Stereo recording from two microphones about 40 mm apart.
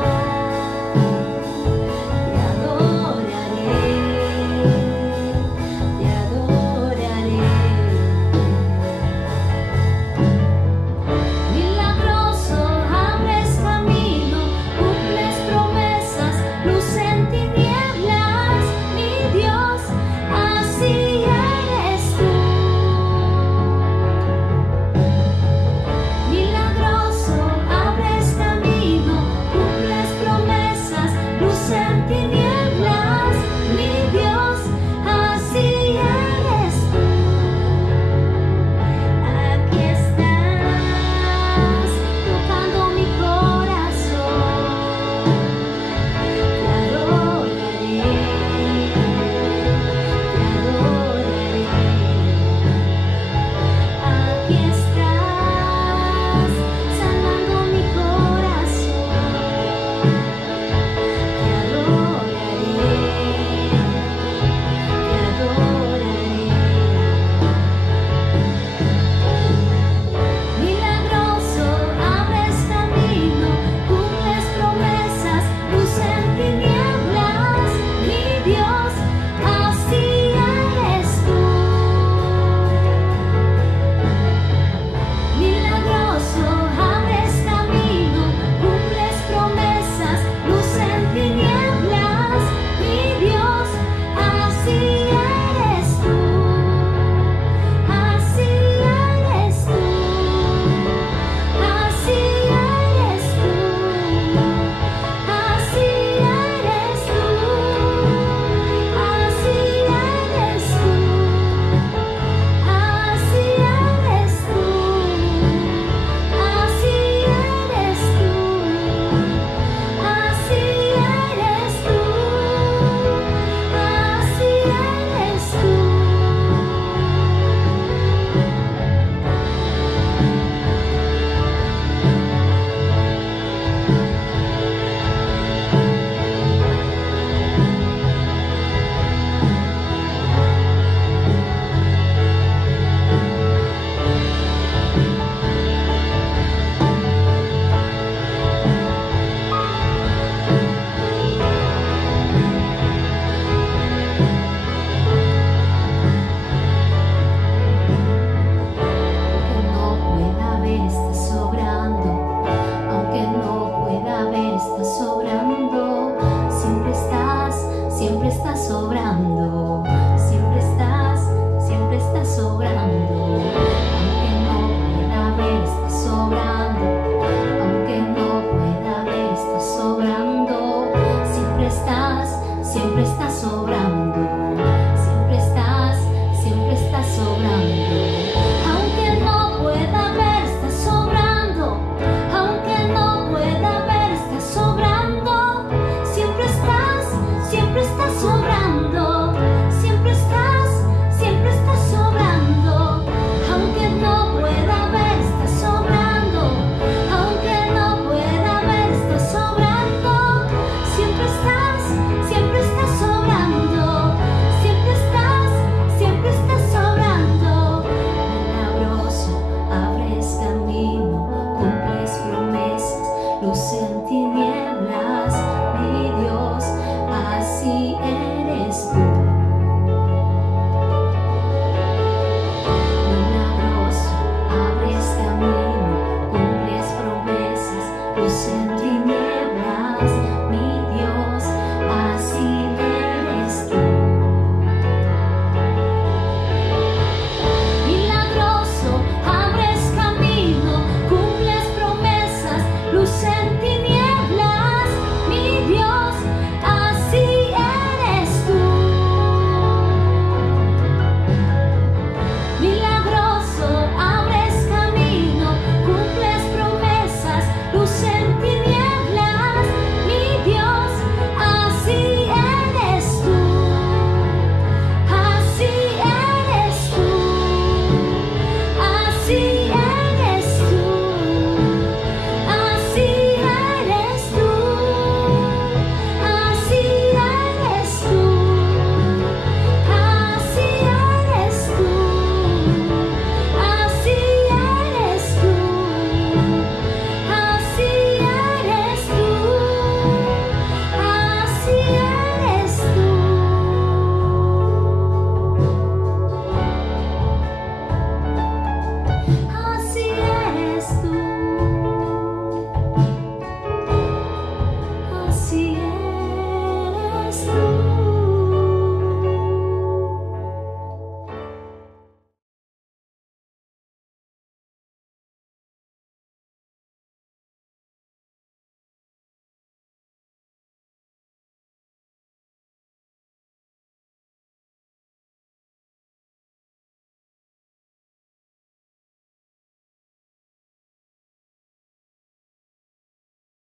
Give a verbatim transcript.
Siempre estás sobrando, siempre estás, siempre estás sobrando. Aunque no pueda ver, estás sobrando. Aunque no pueda ver, estás sobrando. Siempre estás, siempre estás sobrando. Siempre estás, siempre estás sobrando. Aunque no pueda ver, estás sobrando. Aunque no pueda ver, estás sobrando. Siempre estás, siempre estás sobrando. Siempre estás, siempre estás sobrando. Milagroso, abres camino, cumples promesas, luz en tinieblas. Mi Dios, así eres tú. Milagroso, abres camino, cumples promesas, luz en tinieblas. Mi Dios, así eres tú. Milagroso, abres camino, cumples promesas, luz en tinieblas. Mi Dios, así eres tú. Milagroso, abres camino, cumples promesas, luz en tinieblas. Mi Dios, así eres tú. Así eres tú. Así eres tú. Así eres tú. Así eres tú. Así eres tú. Así eres tú. Así eres tú. Así eres tú. Así eres tú. Así eres tú.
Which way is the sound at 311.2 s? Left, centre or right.
Right.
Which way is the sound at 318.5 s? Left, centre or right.
Centre.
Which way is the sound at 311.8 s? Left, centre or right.
Right.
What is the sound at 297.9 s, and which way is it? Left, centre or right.
Music, right.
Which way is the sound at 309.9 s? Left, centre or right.
Right.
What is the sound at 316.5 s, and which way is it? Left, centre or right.
Music, right.